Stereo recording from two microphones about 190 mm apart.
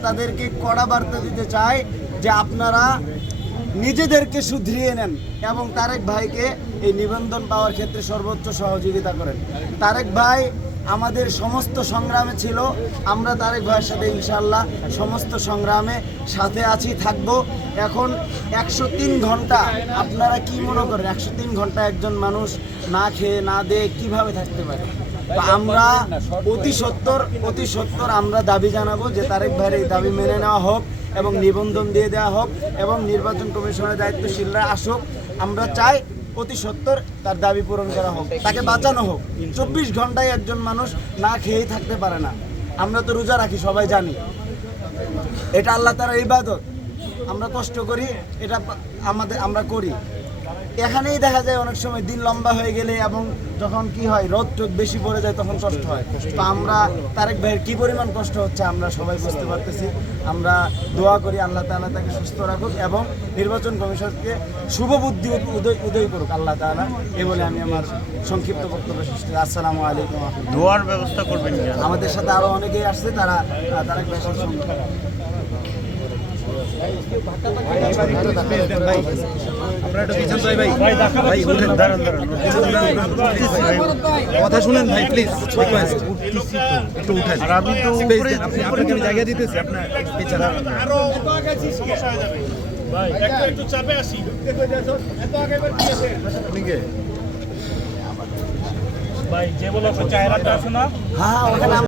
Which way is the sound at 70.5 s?
5° left (ahead or behind).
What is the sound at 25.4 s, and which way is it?
Speech, 5° left (ahead or behind).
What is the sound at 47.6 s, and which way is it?
Speech, 5° left (ahead or behind).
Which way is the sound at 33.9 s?
5° left (ahead or behind).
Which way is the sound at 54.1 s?
Centre (ahead or behind).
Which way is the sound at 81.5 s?
10° left (ahead or behind).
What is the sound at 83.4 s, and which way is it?
A man's voice, 10° left (ahead or behind).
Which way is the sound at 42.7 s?
10° left (ahead or behind).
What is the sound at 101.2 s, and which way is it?
A man's voice, 5° left (ahead or behind).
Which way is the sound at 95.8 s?
20° right (ahead or behind).